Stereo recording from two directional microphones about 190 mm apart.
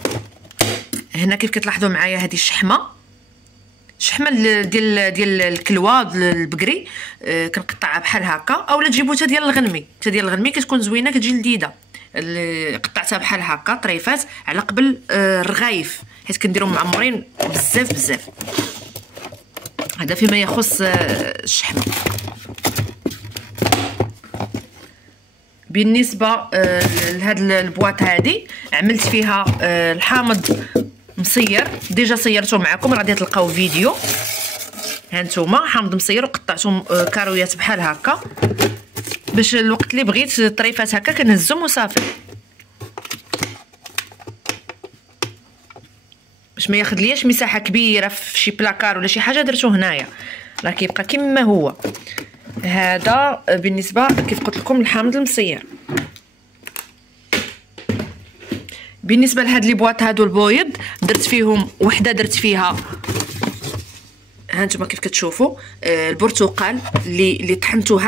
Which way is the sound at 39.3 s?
5° left (ahead or behind).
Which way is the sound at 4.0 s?
10° left (ahead or behind).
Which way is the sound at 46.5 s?
15° left (ahead or behind).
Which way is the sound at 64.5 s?
Centre (ahead or behind).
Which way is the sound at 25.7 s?
5° left (ahead or behind).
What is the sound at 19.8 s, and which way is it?
Speech, 5° left (ahead or behind).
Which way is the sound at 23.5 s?
25° left (ahead or behind).